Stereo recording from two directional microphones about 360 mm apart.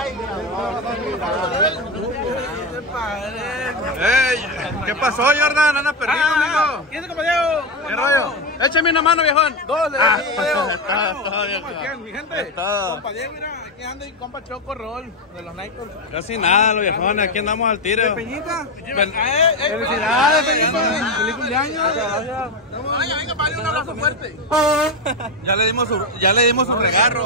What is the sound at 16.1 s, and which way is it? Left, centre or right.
A man's voice, centre.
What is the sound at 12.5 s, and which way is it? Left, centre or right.
A man's voice, centre.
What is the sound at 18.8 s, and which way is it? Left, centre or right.
A man's voice, left.